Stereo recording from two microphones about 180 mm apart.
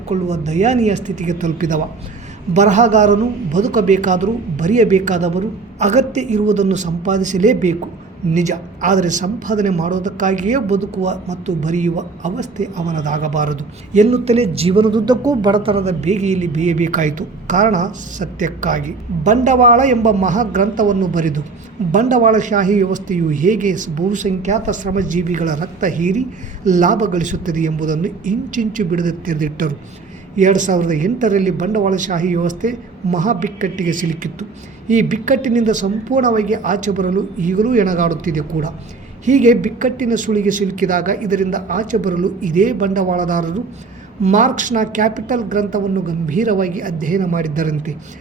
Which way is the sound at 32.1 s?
45° right (ahead or behind).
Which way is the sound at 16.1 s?
40° right (ahead or behind).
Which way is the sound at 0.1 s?
40° right (ahead or behind).